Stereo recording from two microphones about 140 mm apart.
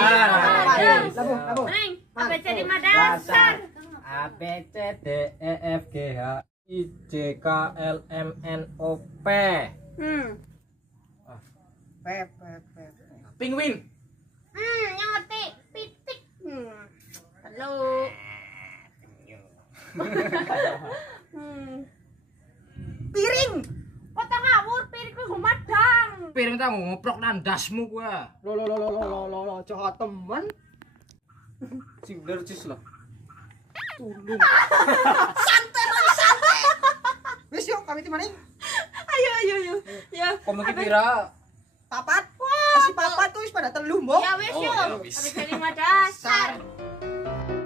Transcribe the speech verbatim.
A B C lima dasar. A B C D E F G H I J K L M N O P. Hmm. P P P. Penguin. Hmm, yang ngerti. Pitik. Hmm. Halo. hmm. Piring. Kok tak ngawur piring ku madang. Piring tak ngoprok nandasmu gua. Lo lo lo lo lo lo lo jahat teman. Sing dercis lah. Tulung. Santai man santai. Wis yuk kami ti maning. Ayo ayo ayo. Ya. Komeki pira? Papat. Wah, si papat tuh wis pada telu, Mbok. Ya wis yuk. Kami lima dasar.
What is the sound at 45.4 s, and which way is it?
A woman's voice, 5° left (ahead or behind).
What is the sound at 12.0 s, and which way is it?
Speech, 15° left (ahead or behind).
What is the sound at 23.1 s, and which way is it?
Speech, 5° left (ahead or behind).